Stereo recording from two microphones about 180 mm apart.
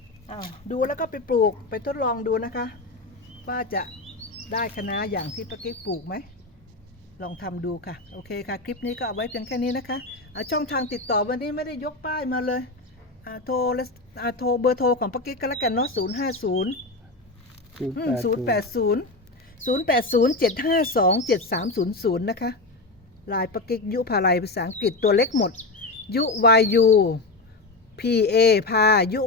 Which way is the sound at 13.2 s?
60° left (ahead or behind).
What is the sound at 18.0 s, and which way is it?
Speech, 60° left (ahead or behind).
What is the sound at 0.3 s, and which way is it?
Speech, 25° left (ahead or behind).